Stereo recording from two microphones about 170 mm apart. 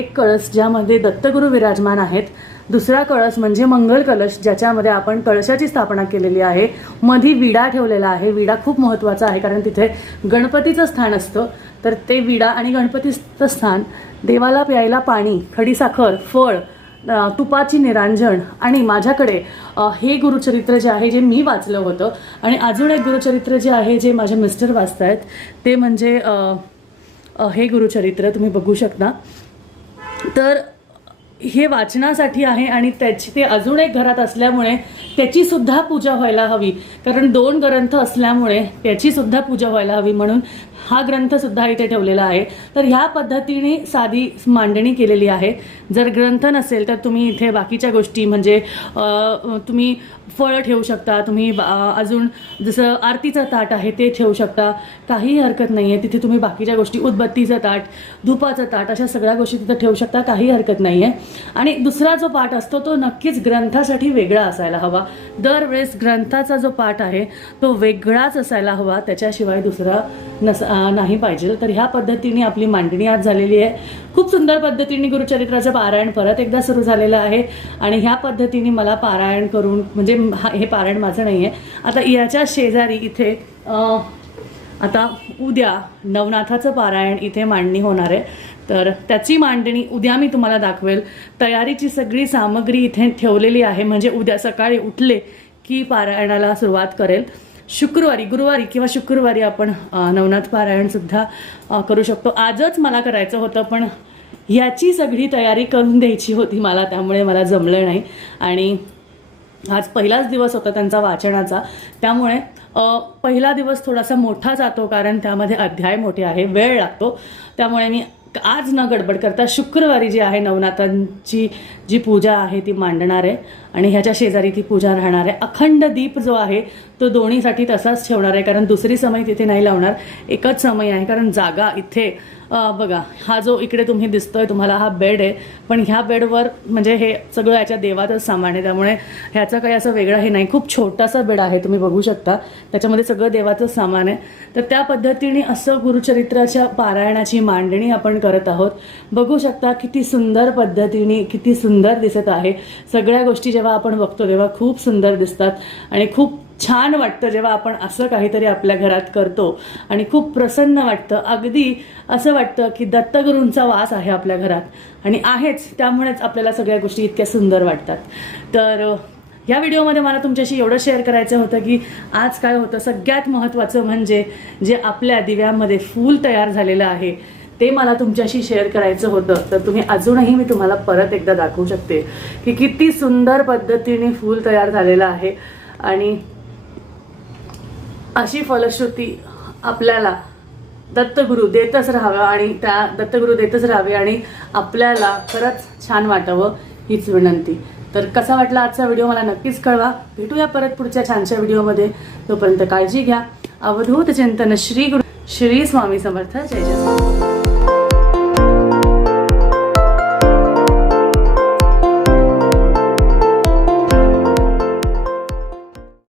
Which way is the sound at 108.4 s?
40° left (ahead or behind).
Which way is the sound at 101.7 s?
45° left (ahead or behind).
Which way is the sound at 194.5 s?
15° right (ahead or behind).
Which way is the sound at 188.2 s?
10° right (ahead or behind).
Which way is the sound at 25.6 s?
75° left (ahead or behind).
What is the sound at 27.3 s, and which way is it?
Speech, 70° left (ahead or behind).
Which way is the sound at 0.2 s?
25° left (ahead or behind).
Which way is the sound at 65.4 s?
50° left (ahead or behind).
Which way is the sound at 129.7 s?
50° left (ahead or behind).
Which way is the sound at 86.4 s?
45° left (ahead or behind).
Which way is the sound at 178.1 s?
Centre (ahead or behind).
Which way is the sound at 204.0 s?
Centre (ahead or behind).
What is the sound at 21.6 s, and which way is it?
A woman's voice, 25° left (ahead or behind).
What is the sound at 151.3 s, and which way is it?
A woman's voice, 35° left (ahead or behind).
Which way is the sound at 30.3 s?
75° left (ahead or behind).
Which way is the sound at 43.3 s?
35° left (ahead or behind).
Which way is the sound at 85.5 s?
50° left (ahead or behind).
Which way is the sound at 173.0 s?
50° left (ahead or behind).